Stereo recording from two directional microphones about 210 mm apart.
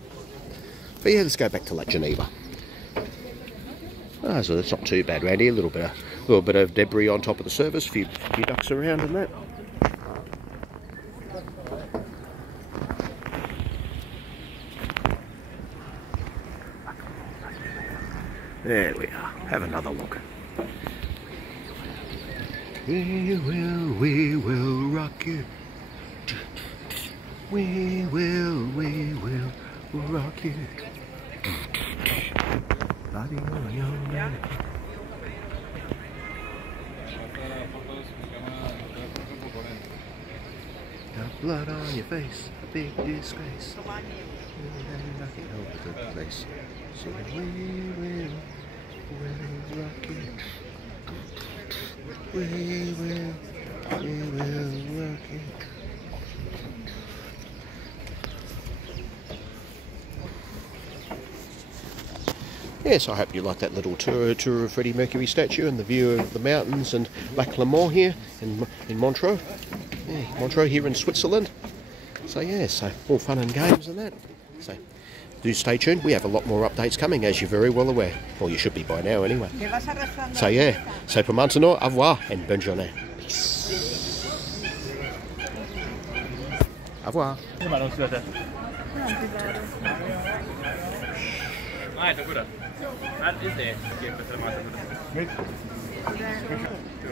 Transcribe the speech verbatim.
But yeah, let's go back to Lake Geneva. Oh, so that's not too bad around here. A little bit of, little bit of debris on top of the surface, a few, few ducks around and that. There we are. Have another look. We will, we will rock you. We will, we will rock you. Got blood on your face, a big disgrace. Nothing over the place. So we will, will rock you. We will, we will rock you. Yes, I hope you like that little tour tour of Freddie Mercury statue and the view of the mountains and Lac Le Mans here in in Montreux. Yeah, Montreux here in Switzerland. So yeah, so all fun and games and that. So do stay tuned. We have a lot more updates coming, as you're very well aware. Well, you should be by now anyway. So yeah, so pour maintenant, au revoir and bonne journée. Peace. Au revoir. Nej, det går det. Nej, det är det.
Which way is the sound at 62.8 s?
5° right (ahead or behind).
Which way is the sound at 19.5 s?
5° right (ahead or behind).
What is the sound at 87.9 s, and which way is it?
Speech, 15° right (ahead or behind).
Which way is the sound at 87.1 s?
Centre (ahead or behind).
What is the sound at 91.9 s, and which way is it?
A man's voice, 60° left (ahead or behind).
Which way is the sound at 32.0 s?
90° left.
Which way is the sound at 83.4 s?
5° right (ahead or behind).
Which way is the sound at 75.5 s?
Centre (ahead or behind).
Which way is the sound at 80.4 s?
Centre (ahead or behind).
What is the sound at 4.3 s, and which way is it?
Speech, 5° left (ahead or behind).